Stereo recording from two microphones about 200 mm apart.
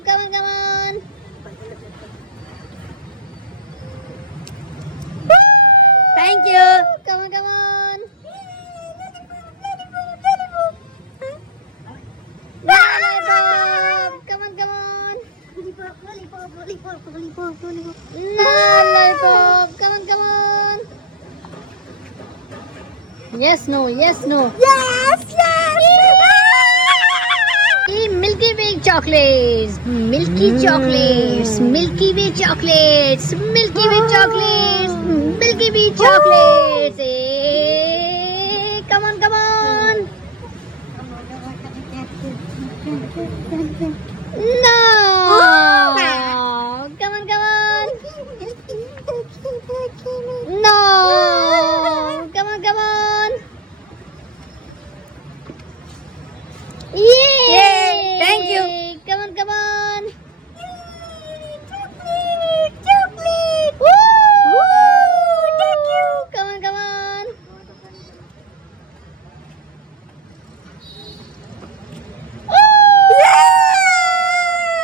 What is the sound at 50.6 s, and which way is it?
Baby cry, 15° left (ahead or behind).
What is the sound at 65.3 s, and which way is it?
Child singing, 5° left (ahead or behind).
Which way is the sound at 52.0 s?
10° left (ahead or behind).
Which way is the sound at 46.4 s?
15° left (ahead or behind).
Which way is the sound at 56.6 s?
10° left (ahead or behind).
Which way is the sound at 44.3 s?
15° left (ahead or behind).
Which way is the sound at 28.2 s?
20° left (ahead or behind).